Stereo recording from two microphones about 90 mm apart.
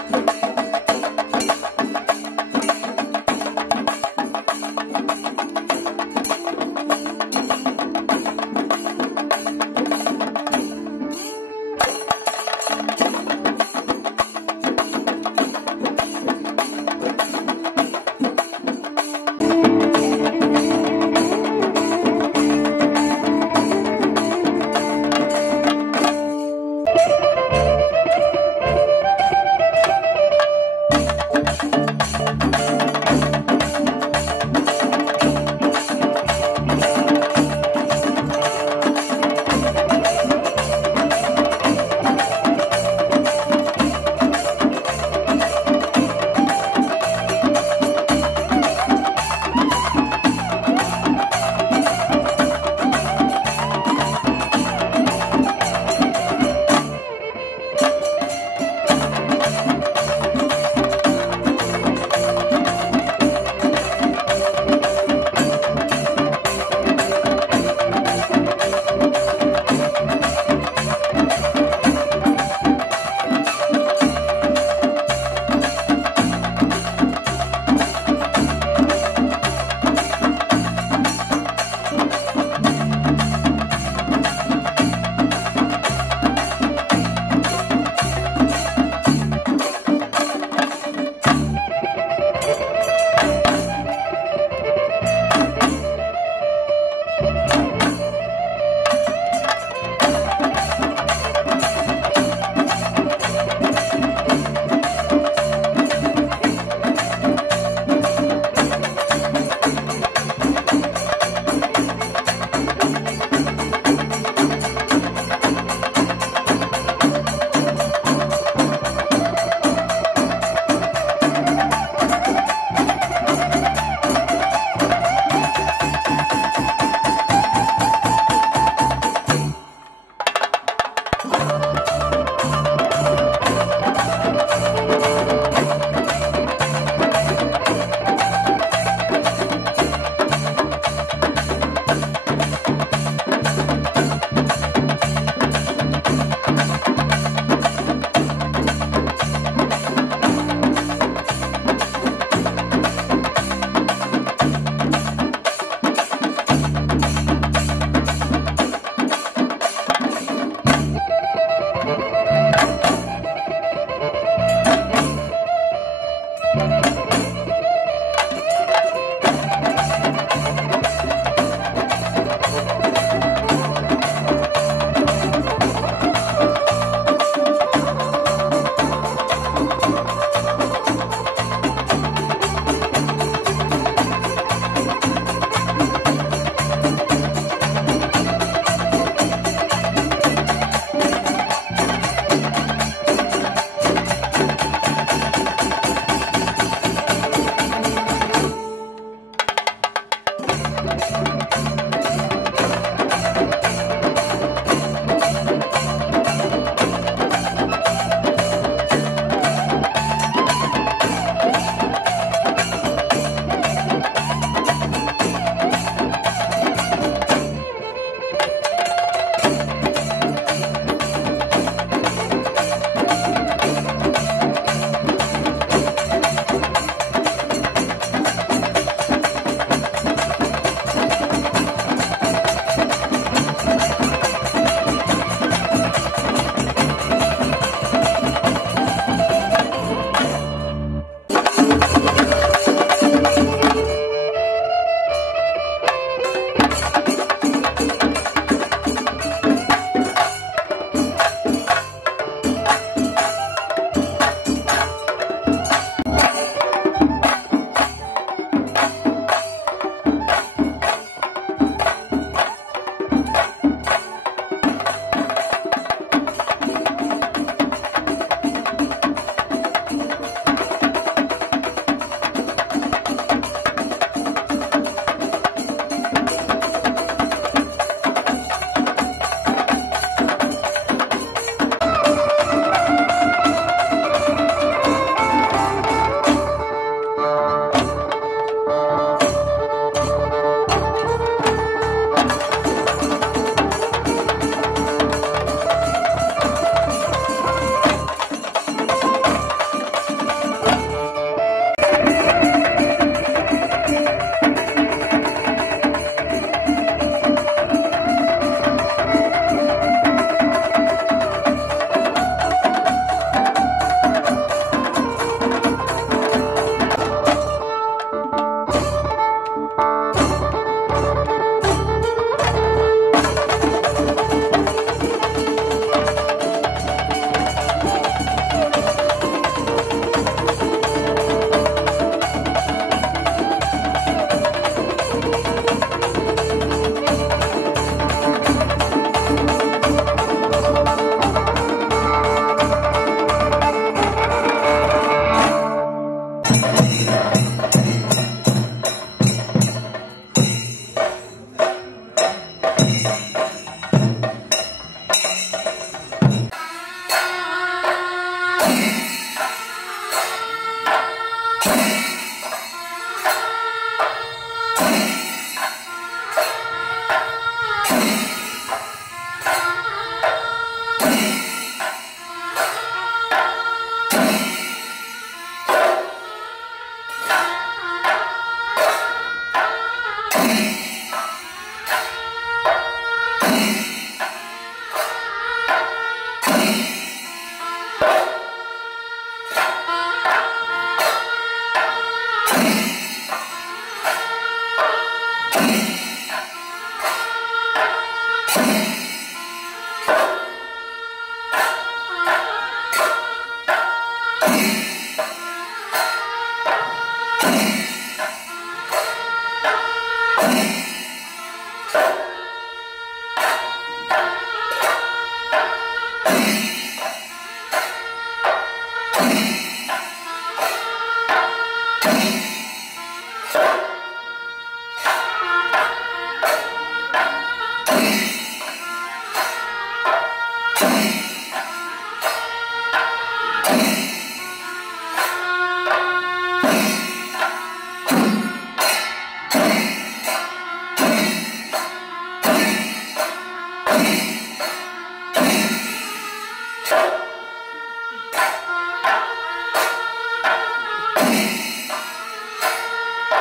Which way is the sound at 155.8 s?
20° left (ahead or behind).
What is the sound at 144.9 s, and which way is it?
Music, 20° right (ahead or behind).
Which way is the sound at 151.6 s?
20° left (ahead or behind).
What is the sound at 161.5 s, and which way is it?
Music, 20° right (ahead or behind).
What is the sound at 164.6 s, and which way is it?
Music, 20° left (ahead or behind).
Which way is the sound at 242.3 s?
20° left (ahead or behind).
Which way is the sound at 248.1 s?
20° left (ahead or behind).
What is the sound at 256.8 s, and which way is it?
Music, 20° left (ahead or behind).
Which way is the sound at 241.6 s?
20° right (ahead or behind).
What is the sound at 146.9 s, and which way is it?
Music, 20° right (ahead or behind).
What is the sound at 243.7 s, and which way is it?
Music, 20° right (ahead or behind).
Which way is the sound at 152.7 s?
20° right (ahead or behind).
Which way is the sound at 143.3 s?
20° left (ahead or behind).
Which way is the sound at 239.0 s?
20° right (ahead or behind).